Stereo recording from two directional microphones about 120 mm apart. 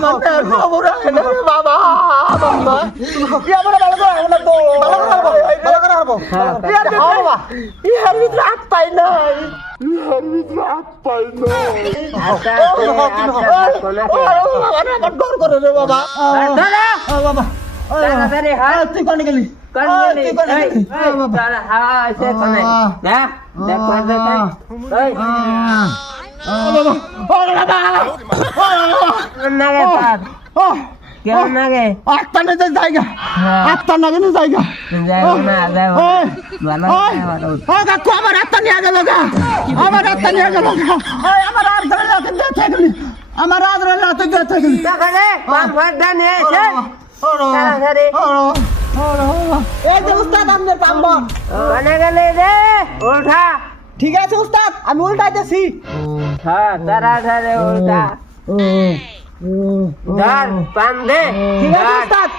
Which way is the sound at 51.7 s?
15° right (ahead or behind).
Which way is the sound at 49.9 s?
60° right (ahead or behind).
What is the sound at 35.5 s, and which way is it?
Speech, 25° right (ahead or behind).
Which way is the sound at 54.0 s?
70° right (ahead or behind).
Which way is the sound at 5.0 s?
25° right (ahead or behind).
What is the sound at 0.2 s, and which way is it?
Speech, centre (ahead or behind).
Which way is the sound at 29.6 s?
15° right (ahead or behind).